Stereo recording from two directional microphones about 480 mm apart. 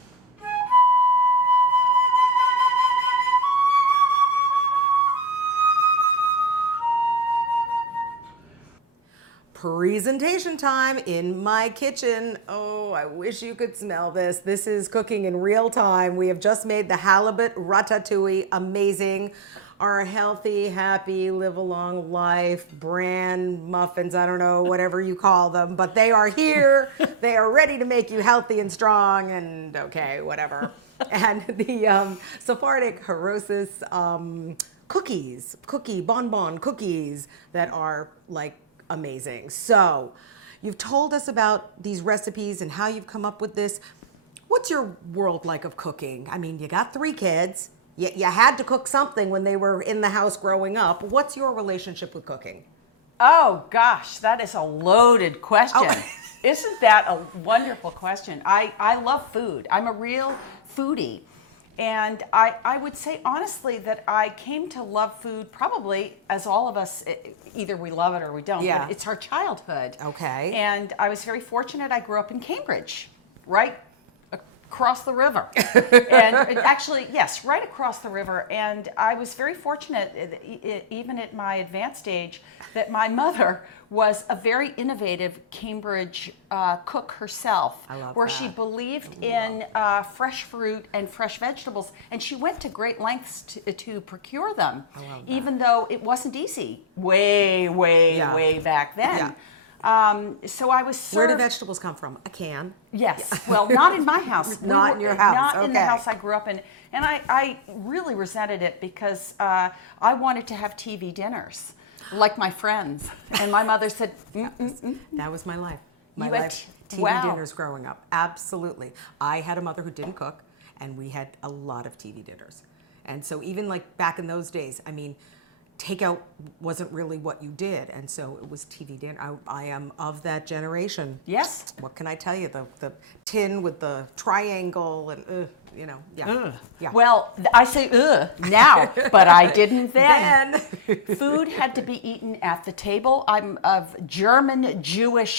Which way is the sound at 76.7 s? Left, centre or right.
Left.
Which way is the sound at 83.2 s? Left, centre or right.
Left.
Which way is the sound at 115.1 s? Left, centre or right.
Right.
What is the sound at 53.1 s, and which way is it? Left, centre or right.
A woman's voice, left.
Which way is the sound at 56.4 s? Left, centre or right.
Left.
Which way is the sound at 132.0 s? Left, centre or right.
Right.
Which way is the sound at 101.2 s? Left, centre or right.
Right.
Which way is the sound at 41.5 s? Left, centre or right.
Right.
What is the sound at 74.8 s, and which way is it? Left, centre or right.
A woman's voice, left.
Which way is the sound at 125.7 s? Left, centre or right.
Right.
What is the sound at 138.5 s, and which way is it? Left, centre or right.
A woman's voice, left.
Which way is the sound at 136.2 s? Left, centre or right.
Left.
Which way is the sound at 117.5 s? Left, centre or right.
Right.